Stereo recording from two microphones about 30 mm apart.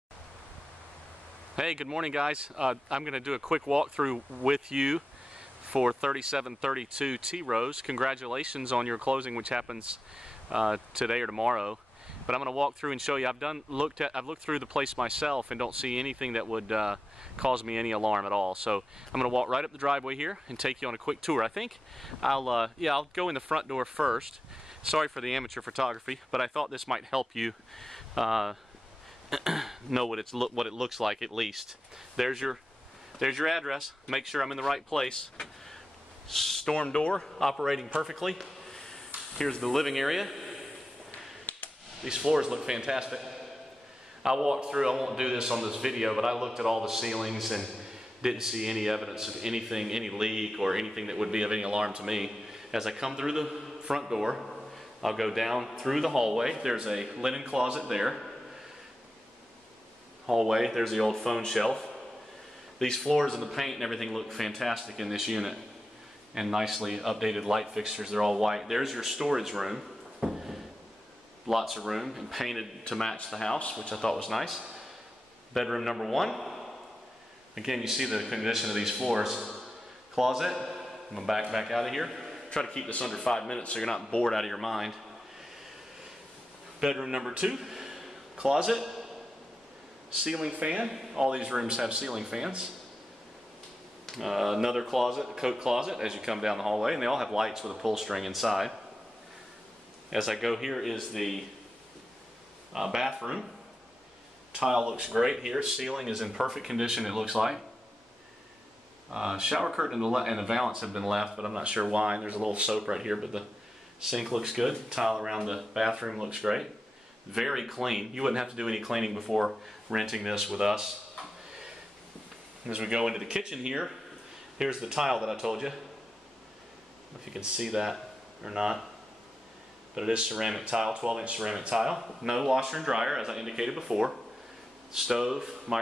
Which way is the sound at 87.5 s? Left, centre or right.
Centre.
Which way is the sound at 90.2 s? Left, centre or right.
Right.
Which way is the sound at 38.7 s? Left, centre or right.
Centre.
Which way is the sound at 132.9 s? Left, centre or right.
Centre.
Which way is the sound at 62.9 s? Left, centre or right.
Centre.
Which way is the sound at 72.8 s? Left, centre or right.
Centre.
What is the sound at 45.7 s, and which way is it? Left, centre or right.
A man's voice, centre.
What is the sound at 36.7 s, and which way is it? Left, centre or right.
Speech, left.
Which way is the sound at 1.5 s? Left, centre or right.
Right.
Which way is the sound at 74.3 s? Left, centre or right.
Centre.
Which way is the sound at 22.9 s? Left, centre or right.
Centre.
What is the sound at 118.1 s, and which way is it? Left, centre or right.
Speech, right.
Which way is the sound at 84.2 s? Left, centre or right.
Centre.